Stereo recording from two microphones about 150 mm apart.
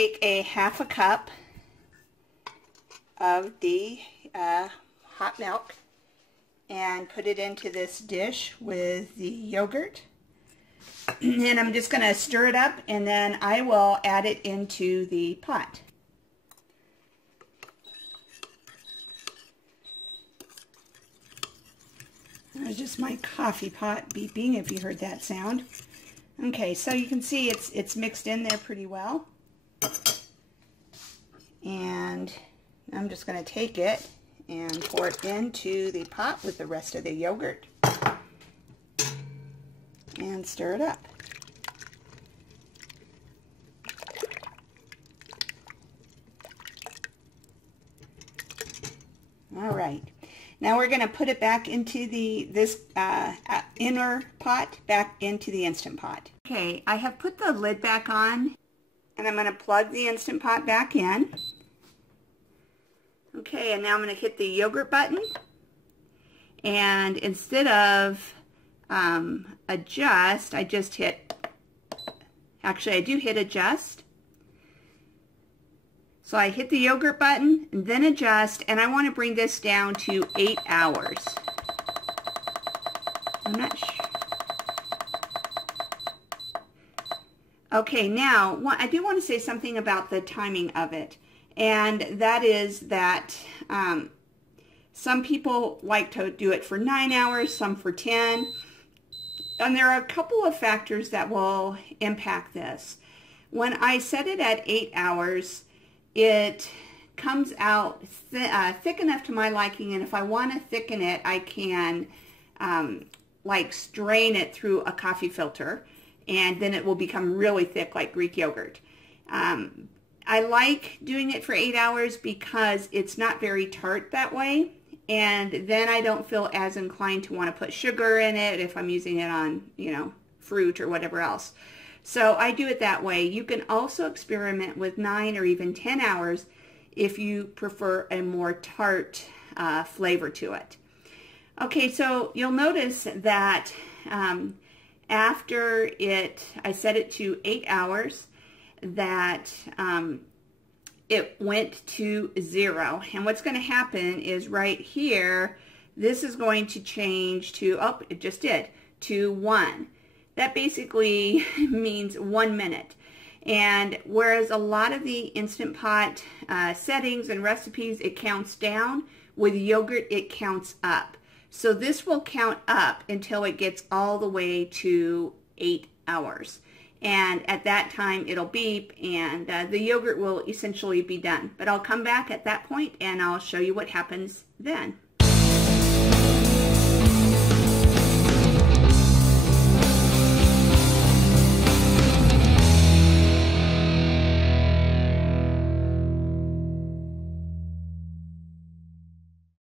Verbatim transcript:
Take a half a cup of the uh, hot milk and put it into this dish with the yogurt. And I'm just going to stir it up, and then I will add it into the pot. There's just my coffee pot beeping, if you heard that sound. Okay, so you can see it's it's mixed in there pretty well. And I'm just going to take it and pour it into the pot with the rest of the yogurt and stir it up. All right. Now we're going to put it back into the this uh, inner pot, back into the Instant Pot. Okay, I have put the lid back on, and I'm going to plug the Instant Pot back in. Okay, and now I'm going to hit the yogurt button, and instead of um, adjust, I just hit, actually I do hit adjust. So I hit the yogurt button, and then adjust, and I want to bring this down to eight hours. I'm not sure. Okay, now I do want to say something about the timing of it, and that is that um, some people like to do it for nine hours, some for ten, and there are a couple of factors that will impact this. When I set it at eight hours, it comes out th uh, thick enough to my liking, and if I want to thicken it, I can um, like strain it through a coffee filter, and then it will become really thick like Greek yogurt. Um, I like doing it for eight hours because it's not very tart that way, and then I don't feel as inclined to want to put sugar in it if I'm using it on, you know, fruit or whatever else. So I do it that way. You can also experiment with nine or even ten hours if you prefer a more tart uh, flavor to it. Okay, so you'll notice that um, after it, I set it to eight hours, that um, it went to zero. And what's going to happen is right here, this is going to change to, oh, it just did, to one. That basically means one minute. And whereas a lot of the Instant Pot uh, settings and recipes, it counts down, with yogurt it counts up. So this will count up until it gets all the way to eight hours. And at that time it'll beep, and uh, the yogurt will essentially be done. But I'll come back at that point and I'll show you what happens then.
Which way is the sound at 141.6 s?
Centre (ahead or behind).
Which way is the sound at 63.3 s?
10° right (ahead or behind).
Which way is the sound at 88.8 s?
5° right (ahead or behind).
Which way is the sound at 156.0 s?
5° right (ahead or behind).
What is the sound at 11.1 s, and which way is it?
Speech, centre (ahead or behind).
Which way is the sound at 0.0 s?
Centre (ahead or behind).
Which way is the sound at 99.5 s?
Centre (ahead or behind).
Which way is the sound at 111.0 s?
Centre (ahead or behind).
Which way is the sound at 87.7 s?
Centre (ahead or behind).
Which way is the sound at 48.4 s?
Centre (ahead or behind).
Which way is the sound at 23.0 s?
Centre (ahead or behind).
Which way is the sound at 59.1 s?
15° left (ahead or behind).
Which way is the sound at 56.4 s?
15° right (ahead or behind).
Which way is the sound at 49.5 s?
Centre (ahead or behind).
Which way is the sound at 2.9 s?
Centre (ahead or behind).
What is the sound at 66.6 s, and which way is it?
A woman's voice, 10° right (ahead or behind).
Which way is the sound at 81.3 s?
Centre (ahead or behind).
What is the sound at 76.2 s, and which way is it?
Speech, 5° right (ahead or behind).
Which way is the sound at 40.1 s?
Centre (ahead or behind).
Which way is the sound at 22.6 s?
Centre (ahead or behind).